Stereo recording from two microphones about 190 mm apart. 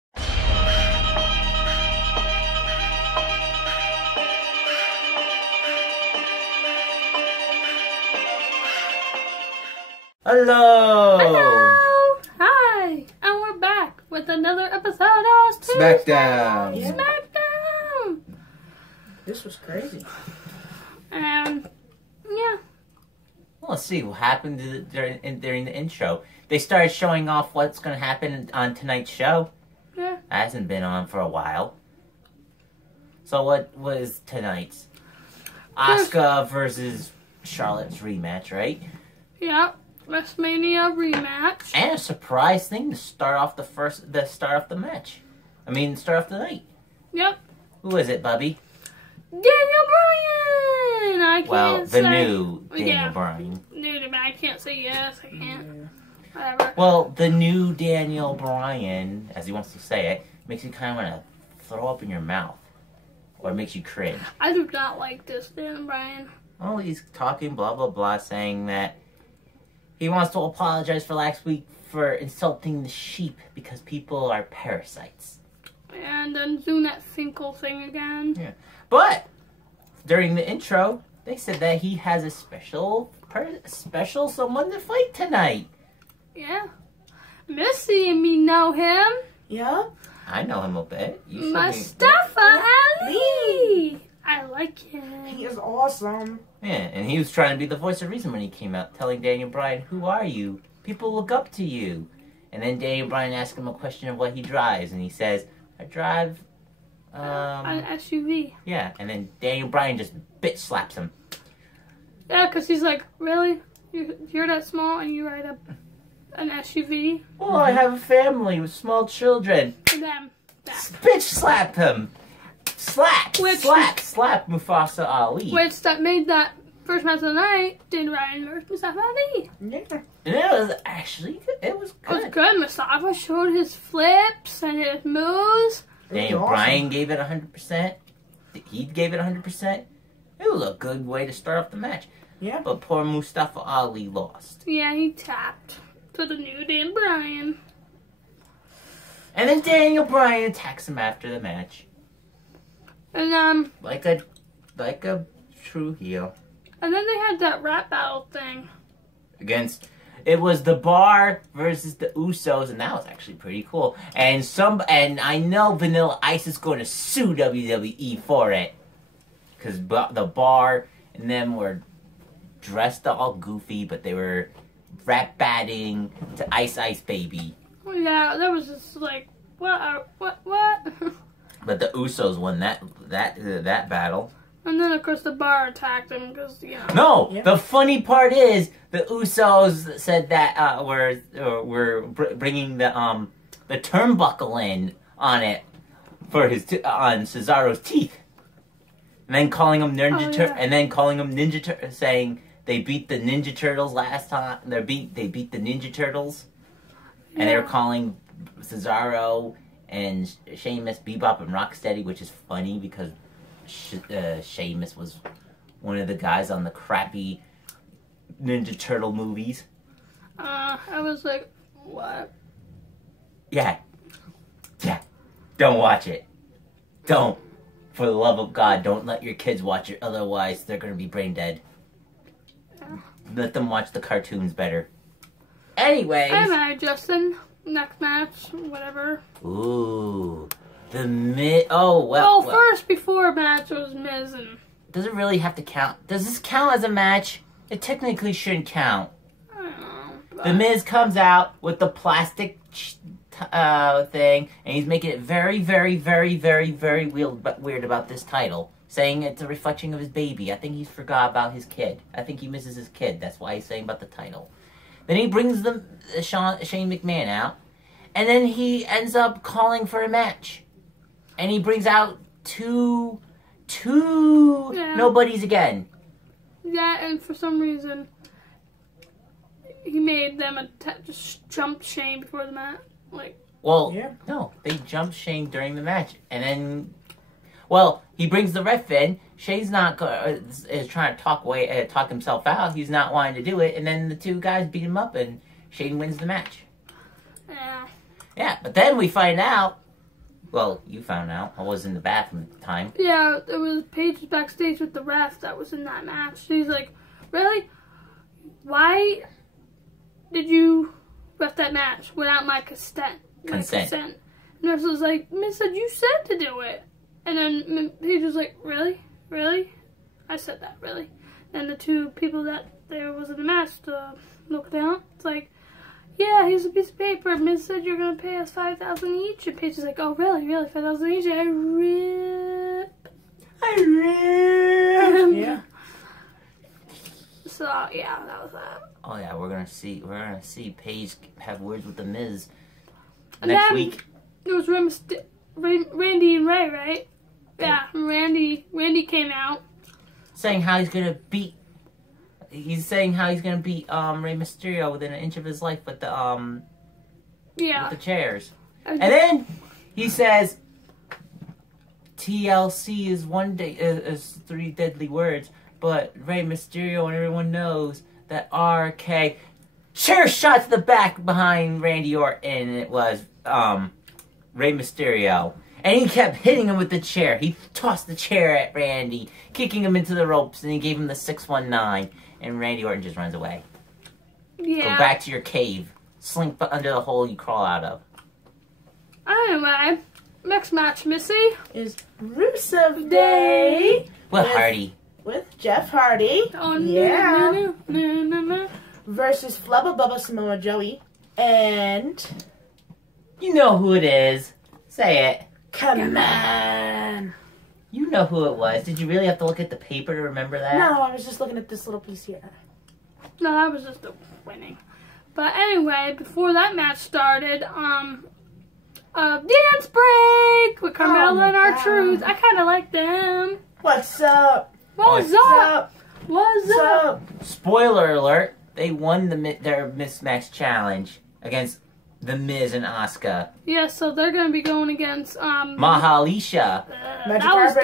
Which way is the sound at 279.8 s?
15° right (ahead or behind).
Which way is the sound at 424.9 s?
15° right (ahead or behind).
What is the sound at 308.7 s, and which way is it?
A woman's voice, 15° right (ahead or behind).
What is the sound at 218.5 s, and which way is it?
Speech, centre (ahead or behind).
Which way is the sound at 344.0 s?
15° right (ahead or behind).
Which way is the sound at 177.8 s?
15° right (ahead or behind).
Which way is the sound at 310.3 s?
15° right (ahead or behind).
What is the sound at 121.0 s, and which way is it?
Speech, centre (ahead or behind).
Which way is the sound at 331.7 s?
15° right (ahead or behind).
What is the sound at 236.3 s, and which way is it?
A woman's voice, 15° right (ahead or behind).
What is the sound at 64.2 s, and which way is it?
A woman's voice, 15° right (ahead or behind).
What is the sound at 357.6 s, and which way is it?
A woman's voice, 15° right (ahead or behind).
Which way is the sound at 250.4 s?
Centre (ahead or behind).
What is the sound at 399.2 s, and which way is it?
Speech, 20° left (ahead or behind).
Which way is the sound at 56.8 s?
Centre (ahead or behind).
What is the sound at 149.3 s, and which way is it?
Speech, centre (ahead or behind).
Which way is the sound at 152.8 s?
15° right (ahead or behind).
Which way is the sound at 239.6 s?
Centre (ahead or behind).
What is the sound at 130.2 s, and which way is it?
Speech, centre (ahead or behind).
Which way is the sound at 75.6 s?
15° right (ahead or behind).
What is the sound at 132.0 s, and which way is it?
A woman's voice, 15° right (ahead or behind).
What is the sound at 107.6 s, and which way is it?
Speech, 15° right (ahead or behind).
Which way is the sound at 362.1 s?
Centre (ahead or behind).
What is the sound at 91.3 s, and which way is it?
Speech, 15° right (ahead or behind).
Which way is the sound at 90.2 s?
Centre (ahead or behind).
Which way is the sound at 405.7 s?
20° left (ahead or behind).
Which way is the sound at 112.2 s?
15° right (ahead or behind).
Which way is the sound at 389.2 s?
15° right (ahead or behind).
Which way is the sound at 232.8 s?
15° right (ahead or behind).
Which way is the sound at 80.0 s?
Centre (ahead or behind).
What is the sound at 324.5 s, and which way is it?
A woman's voice, 15° right (ahead or behind).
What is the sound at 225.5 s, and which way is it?
Speech, centre (ahead or behind).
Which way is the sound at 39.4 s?
15° right (ahead or behind).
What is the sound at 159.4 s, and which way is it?
Speech, centre (ahead or behind).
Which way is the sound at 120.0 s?
15° right (ahead or behind).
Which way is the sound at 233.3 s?
Centre (ahead or behind).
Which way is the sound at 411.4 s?
20° left (ahead or behind).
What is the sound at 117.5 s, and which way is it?
Speech, centre (ahead or behind).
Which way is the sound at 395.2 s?
20° left (ahead or behind).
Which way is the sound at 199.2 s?
Centre (ahead or behind).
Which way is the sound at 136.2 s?
Centre (ahead or behind).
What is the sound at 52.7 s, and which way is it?
A woman's voice, 15° right (ahead or behind).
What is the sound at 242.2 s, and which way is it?
A woman's voice, 15° right (ahead or behind).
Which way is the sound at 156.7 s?
15° right (ahead or behind).